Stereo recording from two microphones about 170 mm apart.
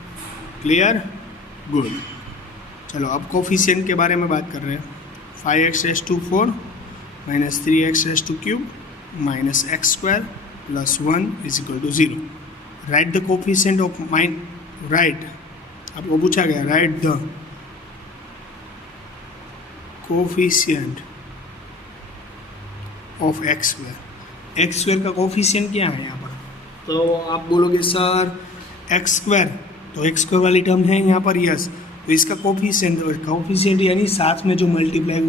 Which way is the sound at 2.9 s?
50° left (ahead or behind).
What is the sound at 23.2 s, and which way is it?
A man's voice, 50° left (ahead or behind).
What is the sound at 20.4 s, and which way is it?
A man's voice, 50° left (ahead or behind).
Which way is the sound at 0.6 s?
45° left (ahead or behind).